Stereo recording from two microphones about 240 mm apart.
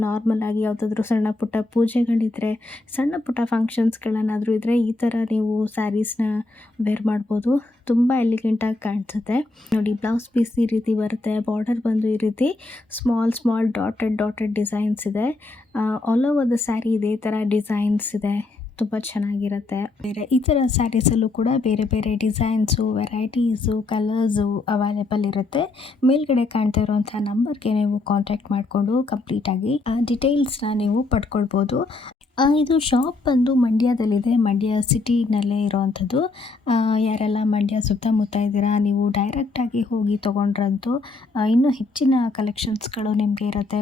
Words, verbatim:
ನಾರ್ಮಲಾಗಿ ಯಾವುದಾದ್ರೂ ಸಣ್ಣ ಪುಟ್ಟ ಪೂಜೆಗಳಿದ್ದರೆ, ಸಣ್ಣ ಪುಟ್ಟ ಫಂಕ್ಷನ್ಸ್ಗಳೇನಾದರೂ ಇದ್ದರೆ ಈ ಥರ ನೀವು ಸ್ಯಾರೀಸ್ನ ವೇರ್ ಮಾಡ್ಬೋದು. ತುಂಬ ಎಲಿಗೆಂಟಾಗಿ ಕಾಣಿಸುತ್ತೆ ನೋಡಿ. ಬ್ಲೌಸ್ ಪೀಸ್ ಈ ರೀತಿ ಬರುತ್ತೆ, ಬಾರ್ಡರ್ ಬಂದು ಈ ರೀತಿ small small dotted dotted designs ಇದೆ. ಆಲ್ ಓವರ್ ದ ಸ್ಯಾರಿ ಇದೇ ಥರ ಡಿಸೈನ್ಸ್ ಇದೆ, ತುಂಬ ಚೆನ್ನಾಗಿರುತ್ತೆ. ಬೇರೆ ಈ ಥರ ಸ್ಯಾರೀಸಲ್ಲೂ ಕೂಡ ಬೇರೆ ಬೇರೆ ಡಿಸೈನ್ಸು, ವೆರೈಟೀಸು, ಕಲರ್ಸು ಅವೈಲೇಬಲ್ ಇರುತ್ತೆ. ಮೇಲ್ಗಡೆ ಕಾಣ್ತಾ ಇರುವಂಥ ನಂಬರ್ಗೆ ನೀವು ಕಾಂಟ್ಯಾಕ್ಟ್ ಮಾಡಿಕೊಂಡು ಕಂಪ್ಲೀಟಾಗಿ ಡಿಟೇಲ್ಸ್ನ ನೀವು ಪಡ್ಕೊಳ್ಬೋದು. ಇದು ಶಾಪ್ ಬಂದು ಮಂಡ್ಯದಲ್ಲಿದೆ, ಮಂಡ್ಯ ಸಿಟಿನಲ್ಲೇ ಇರೋವಂಥದ್ದು. ಯಾರೆಲ್ಲ ಮಂಡ್ಯ ಸುತ್ತಮುತ್ತ ಇದ್ದೀರಾ ನೀವು ಡೈರೆಕ್ಟಾಗಿ ಹೋಗಿ ತೊಗೊಂಡ್ರಂತೂ ಇನ್ನೂ ಹೆಚ್ಚಿನ ಕಲೆಕ್ಷನ್ಸ್ಗಳು ನಿಮಗೆ ಇರುತ್ತೆ.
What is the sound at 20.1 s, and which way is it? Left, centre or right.
Speech, left.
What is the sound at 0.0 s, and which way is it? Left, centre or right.
Speech, centre.